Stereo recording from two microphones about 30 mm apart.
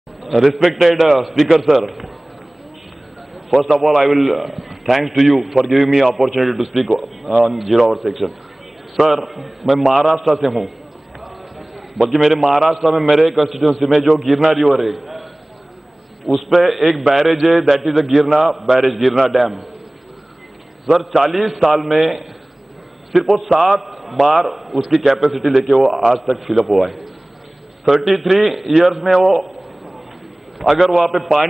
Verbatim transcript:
Respected uh, Speaker sir, first of all I will uh, thanks to you for giving me opportunity to speak on zero hour section. Sir, मैं महाराष्ट्र से हूँ, बल्कि मेरे महाराष्ट्र में मेरे constituency में जो गिरना रिवर है उस पर एक बैरेज है, दैट इज अ गिरना बैरेज, गिरना डैम. सर चालीस साल में सिर्फ वो सात बार उसकी कैपेसिटी लेके वो आज तक फिलअप हुआ है. थर्टी थ्री ईयर्स में वो अगर वहाँ पे पानी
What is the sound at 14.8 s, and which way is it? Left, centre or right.
A man's voice, centre.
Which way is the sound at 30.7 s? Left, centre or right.
Centre.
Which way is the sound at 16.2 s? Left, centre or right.
Centre.